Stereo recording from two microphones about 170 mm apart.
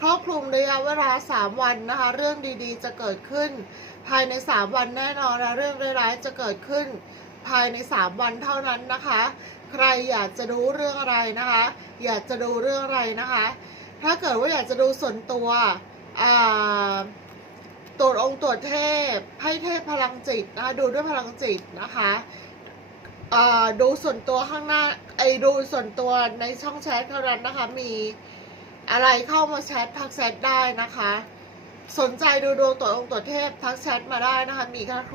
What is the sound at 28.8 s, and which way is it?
A woman's voice, 20° right (ahead or behind).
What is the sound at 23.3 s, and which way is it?
A woman's voice, 20° right (ahead or behind).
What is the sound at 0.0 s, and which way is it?
A woman's voice, 20° right (ahead or behind).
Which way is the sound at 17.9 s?
20° right (ahead or behind).